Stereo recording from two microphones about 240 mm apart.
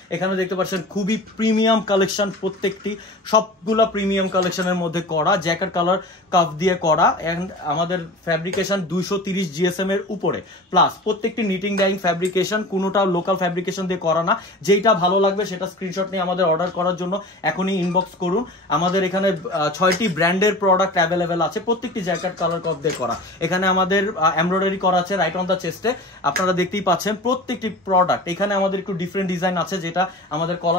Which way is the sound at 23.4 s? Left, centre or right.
Centre.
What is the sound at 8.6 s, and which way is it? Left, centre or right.
Speech, centre.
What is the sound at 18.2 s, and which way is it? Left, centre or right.
Speech, centre.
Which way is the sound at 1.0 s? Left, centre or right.
Centre.